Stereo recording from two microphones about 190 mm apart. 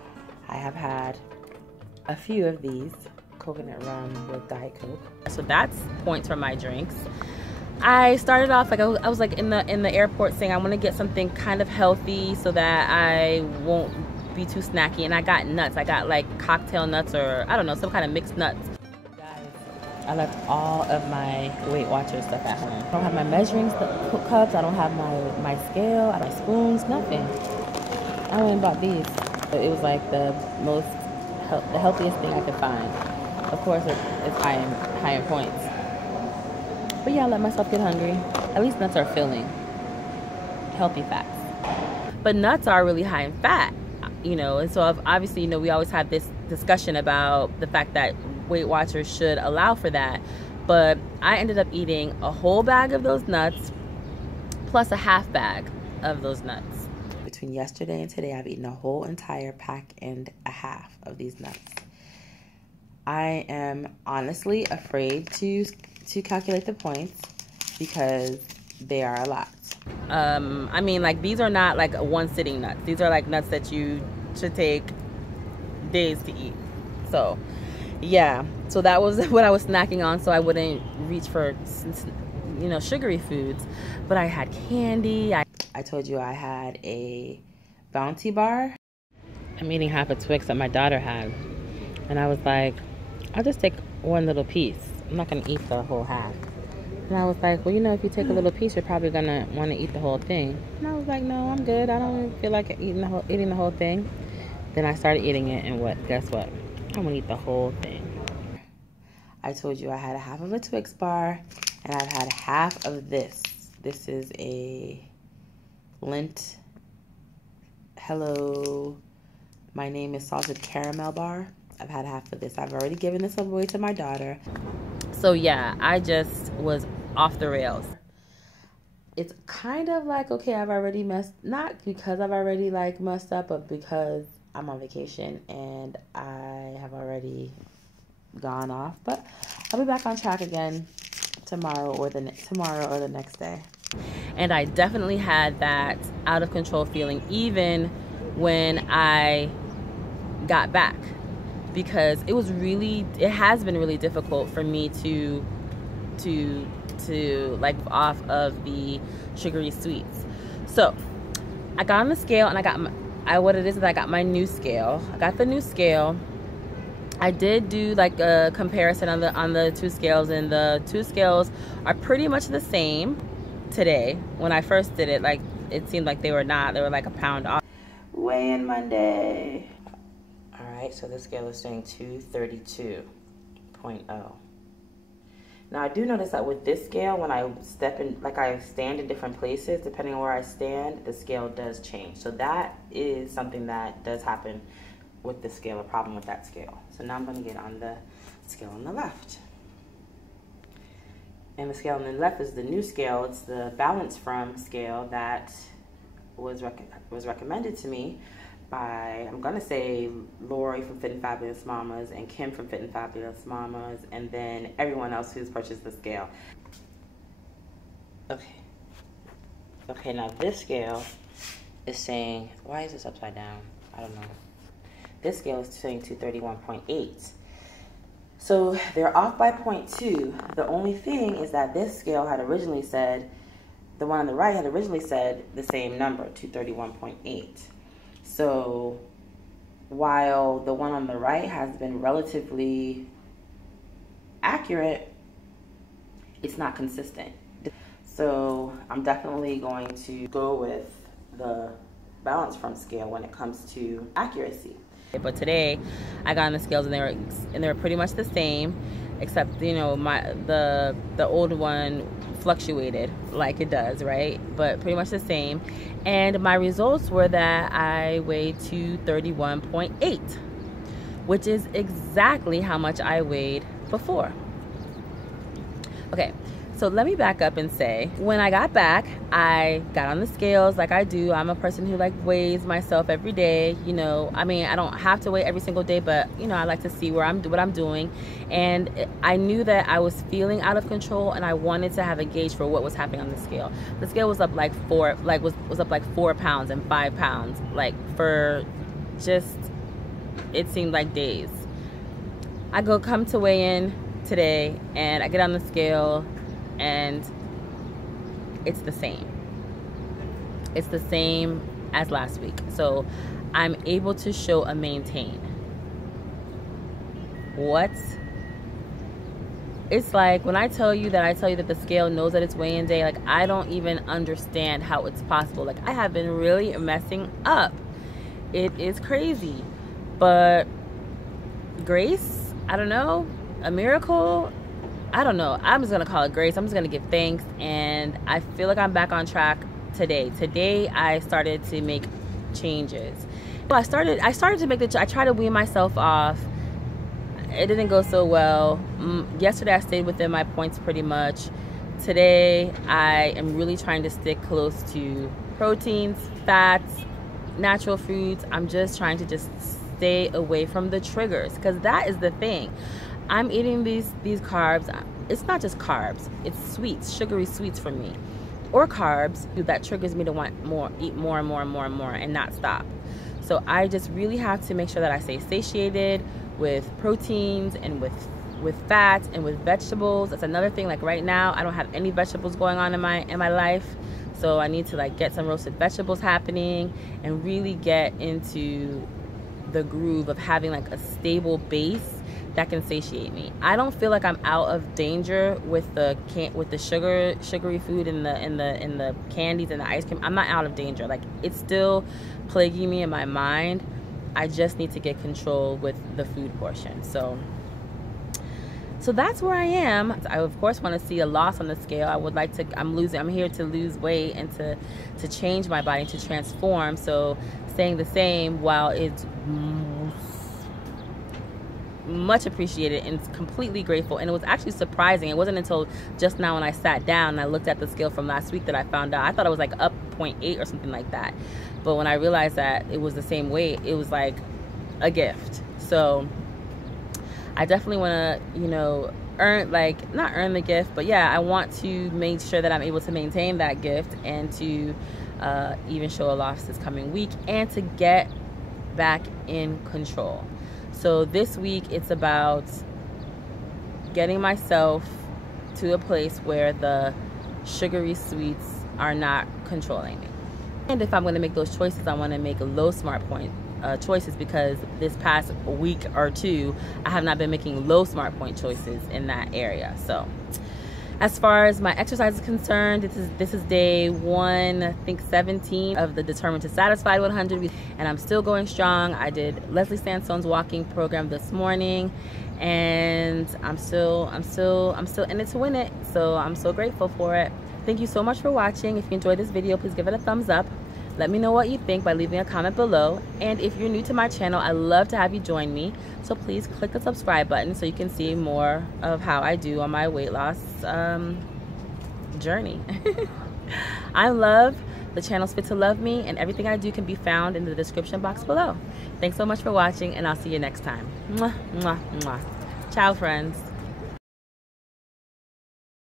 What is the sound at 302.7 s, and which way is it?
Speech, centre (ahead or behind).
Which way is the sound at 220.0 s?
5° left (ahead or behind).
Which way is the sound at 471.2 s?
5° right (ahead or behind).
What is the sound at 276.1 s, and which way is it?
A woman's voice, centre (ahead or behind).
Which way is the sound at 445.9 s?
5° right (ahead or behind).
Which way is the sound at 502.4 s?
5° right (ahead or behind).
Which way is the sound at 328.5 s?
Centre (ahead or behind).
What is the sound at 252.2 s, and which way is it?
Speech, 15° right (ahead or behind).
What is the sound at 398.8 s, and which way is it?
Speech, centre (ahead or behind).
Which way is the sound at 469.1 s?
5° right (ahead or behind).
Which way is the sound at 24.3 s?
10° right (ahead or behind).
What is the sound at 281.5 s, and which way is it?
Speech, 5° right (ahead or behind).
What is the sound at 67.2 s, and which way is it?
Crumpling, 30° right (ahead or behind).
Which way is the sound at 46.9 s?
5° right (ahead or behind).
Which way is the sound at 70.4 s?
Centre (ahead or behind).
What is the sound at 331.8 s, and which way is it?
Speech, centre (ahead or behind).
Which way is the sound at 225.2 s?
10° right (ahead or behind).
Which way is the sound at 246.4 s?
Centre (ahead or behind).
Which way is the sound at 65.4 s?
5° right (ahead or behind).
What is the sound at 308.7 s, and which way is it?
A woman's voice, centre (ahead or behind).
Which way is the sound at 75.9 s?
Centre (ahead or behind).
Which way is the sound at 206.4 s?
5° left (ahead or behind).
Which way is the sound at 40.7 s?
10° right (ahead or behind).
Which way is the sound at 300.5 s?
Centre (ahead or behind).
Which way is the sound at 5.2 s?
Centre (ahead or behind).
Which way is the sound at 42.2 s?
5° right (ahead or behind).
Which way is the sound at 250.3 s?
15° right (ahead or behind).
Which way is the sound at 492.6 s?
5° right (ahead or behind).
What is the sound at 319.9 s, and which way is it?
A woman's voice, 5° right (ahead or behind).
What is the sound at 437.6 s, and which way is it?
Speech, 5° right (ahead or behind).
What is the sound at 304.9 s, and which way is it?
A woman's voice, 5° right (ahead or behind).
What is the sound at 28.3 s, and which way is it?
Speech, 25° right (ahead or behind).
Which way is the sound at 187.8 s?
5° left (ahead or behind).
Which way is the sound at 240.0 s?
5° left (ahead or behind).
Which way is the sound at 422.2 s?
Centre (ahead or behind).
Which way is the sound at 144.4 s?
Centre (ahead or behind).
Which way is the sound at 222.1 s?
5° left (ahead or behind).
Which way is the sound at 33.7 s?
5° right (ahead or behind).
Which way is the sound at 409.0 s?
Centre (ahead or behind).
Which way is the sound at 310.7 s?
5° right (ahead or behind).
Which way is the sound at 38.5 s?
10° right (ahead or behind).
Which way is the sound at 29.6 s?
10° right (ahead or behind).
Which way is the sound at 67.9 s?
Centre (ahead or behind).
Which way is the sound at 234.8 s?
Centre (ahead or behind).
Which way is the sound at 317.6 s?
Centre (ahead or behind).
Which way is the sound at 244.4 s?
5° left (ahead or behind).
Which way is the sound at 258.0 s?
Centre (ahead or behind).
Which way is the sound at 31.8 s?
10° right (ahead or behind).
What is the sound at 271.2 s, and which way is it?
A woman's voice, centre (ahead or behind).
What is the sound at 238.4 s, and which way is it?
Speech, 5° left (ahead or behind).